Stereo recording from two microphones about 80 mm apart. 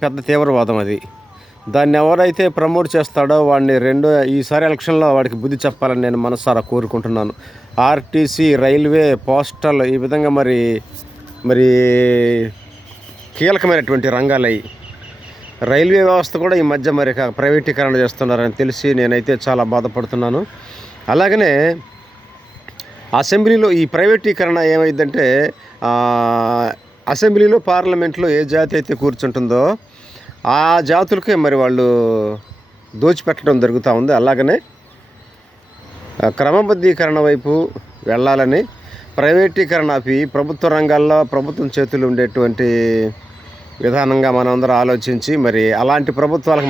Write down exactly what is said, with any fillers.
పెద్ద తీవ్రవాదం అది. దాన్ని ఎవరైతే ప్రమోట్ చేస్తాడో వాడిని రెండో ఈసారి ఎలక్షన్లో వాడికి బుద్ధి చెప్పాలని నేను మనసారా కోరుకుంటున్నాను. ఆర్టీసీ, రైల్వే, పోస్టల్ ఈ విధంగా మరి మరి కీలకమైనటువంటి రంగాలవి. రైల్వే వ్యవస్థ కూడా ఈ మధ్య మరి ప్రైవేటీకరణ చేస్తున్నారని తెలిసి నేనైతే చాలా బాధపడుతున్నాను. అలాగనే అసెంబ్లీలో ఈ ప్రైవేటీకరణ ఏమైందంటే అసెంబ్లీలో పార్లమెంట్లో ఏ జాతి అయితే కూర్చుంటుందో ఆ జాతులకే మరి వాళ్ళు దోచిపెట్టడం జరుగుతూ ఉంది. అలాగనే క్రమబద్ధీకరణ వైపు వెళ్ళాలని ప్రైవేటీకరణ ఆపి ప్రభుత్వ రంగాల్లో ప్రభుత్వం చేతులు ఉండేటువంటి విధానంగా మనం అందరూ ఆలోచించి మరి అలాంటి ప్రభుత్వాలకు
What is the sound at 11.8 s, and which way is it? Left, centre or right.
Mantra, left.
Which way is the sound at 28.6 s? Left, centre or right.
Centre.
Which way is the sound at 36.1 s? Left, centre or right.
Centre.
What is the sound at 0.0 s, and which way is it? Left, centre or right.
Speech, centre.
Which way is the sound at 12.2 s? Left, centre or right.
Centre.